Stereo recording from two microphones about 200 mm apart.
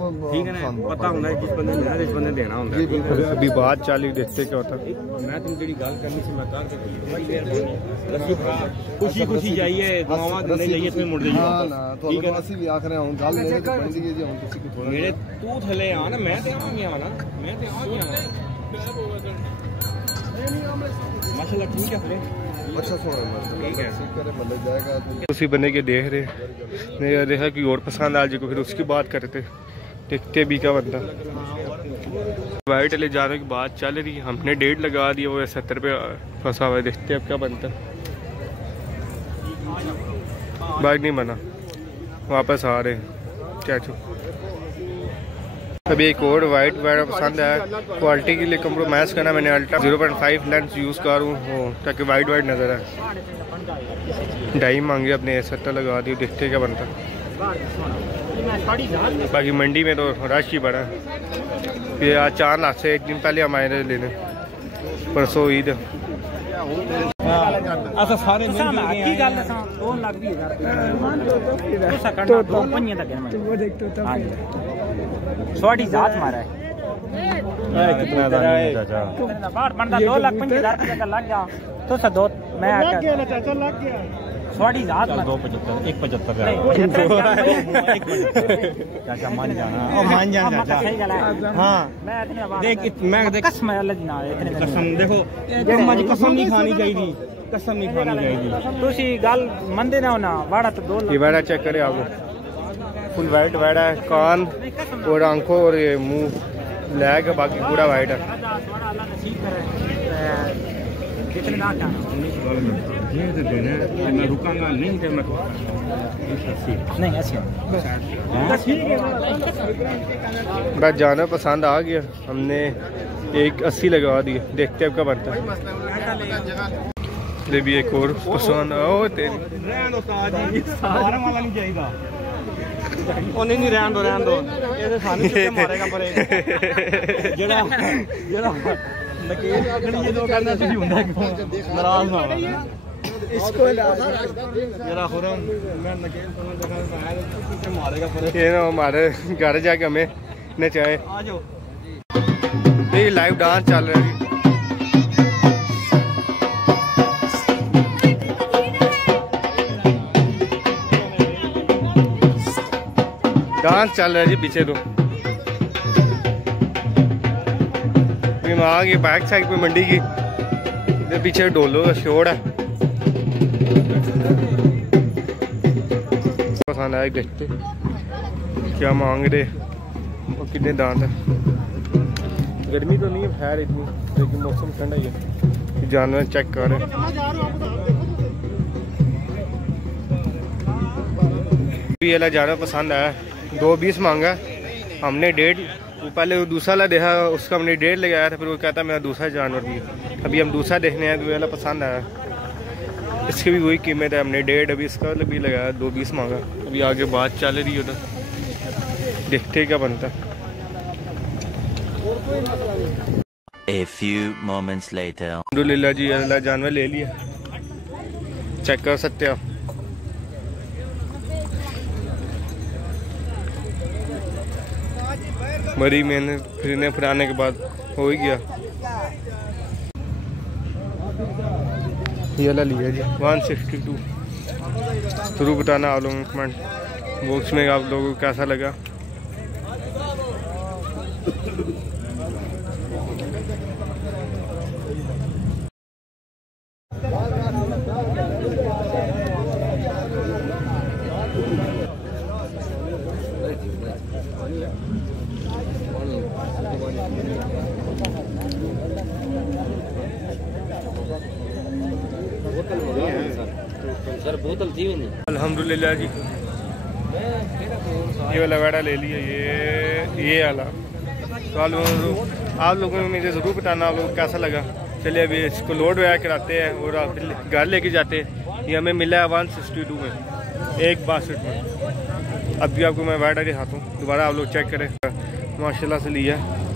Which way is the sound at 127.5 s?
Centre (ahead or behind).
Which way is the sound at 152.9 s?
10° left (ahead or behind).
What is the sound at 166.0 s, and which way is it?
Music, 35° right (ahead or behind).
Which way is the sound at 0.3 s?
5° left (ahead or behind).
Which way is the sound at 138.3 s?
15° left (ahead or behind).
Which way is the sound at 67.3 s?
25° left (ahead or behind).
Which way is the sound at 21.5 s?
50° left (ahead or behind).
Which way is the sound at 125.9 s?
10° left (ahead or behind).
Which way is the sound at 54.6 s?
Centre (ahead or behind).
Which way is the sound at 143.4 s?
40° left (ahead or behind).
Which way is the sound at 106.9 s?
10° right (ahead or behind).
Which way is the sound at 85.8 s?
25° right (ahead or behind).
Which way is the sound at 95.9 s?
30° right (ahead or behind).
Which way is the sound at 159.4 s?
30° left (ahead or behind).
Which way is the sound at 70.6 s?
45° left (ahead or behind).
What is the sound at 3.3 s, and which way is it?
Speech, 30° left (ahead or behind).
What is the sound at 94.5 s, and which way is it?
Speech, 45° right (ahead or behind).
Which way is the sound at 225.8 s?
5° right (ahead or behind).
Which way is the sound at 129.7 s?
55° right (ahead or behind).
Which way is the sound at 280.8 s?
5° right (ahead or behind).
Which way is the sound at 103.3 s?
20° left (ahead or behind).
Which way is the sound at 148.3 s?
Centre (ahead or behind).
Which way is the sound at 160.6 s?
40° left (ahead or behind).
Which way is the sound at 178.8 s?
5° right (ahead or behind).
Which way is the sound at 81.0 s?
Centre (ahead or behind).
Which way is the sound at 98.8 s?
Centre (ahead or behind).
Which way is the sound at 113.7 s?
40° left (ahead or behind).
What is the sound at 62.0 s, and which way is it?
Speech, 10° right (ahead or behind).